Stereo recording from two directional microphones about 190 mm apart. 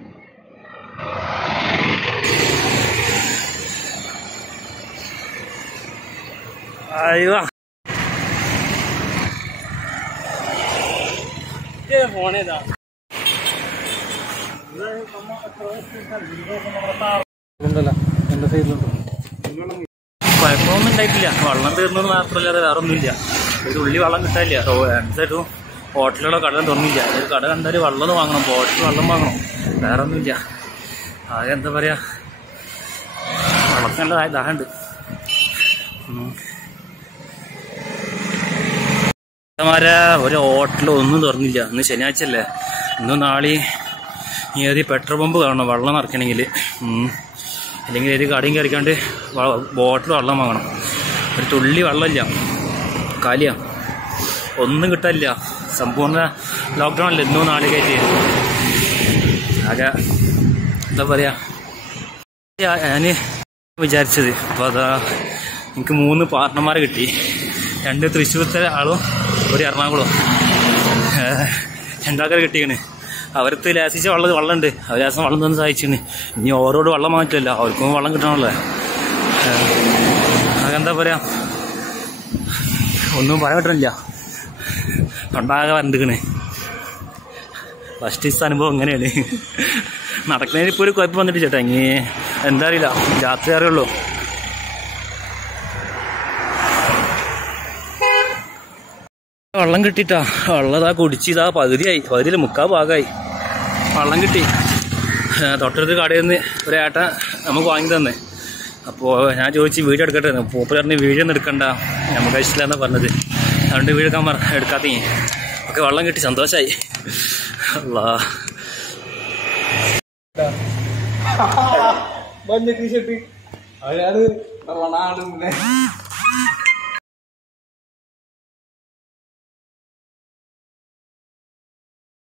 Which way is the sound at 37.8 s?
Centre (ahead or behind).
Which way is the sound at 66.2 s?
Centre (ahead or behind).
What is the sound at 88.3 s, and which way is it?
A man's voice, centre (ahead or behind).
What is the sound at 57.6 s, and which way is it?
Speech, 35° left (ahead or behind).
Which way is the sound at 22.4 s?
Centre (ahead or behind).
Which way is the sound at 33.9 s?
15° left (ahead or behind).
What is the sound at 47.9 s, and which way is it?
A man's voice, centre (ahead or behind).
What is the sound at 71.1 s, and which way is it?
A man's voice, centre (ahead or behind).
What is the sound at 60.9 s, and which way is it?
A man's voice, centre (ahead or behind).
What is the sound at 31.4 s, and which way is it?
Speech, 5° left (ahead or behind).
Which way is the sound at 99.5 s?
5° left (ahead or behind).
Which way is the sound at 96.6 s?
15° left (ahead or behind).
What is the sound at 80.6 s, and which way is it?
Vehicle, centre (ahead or behind).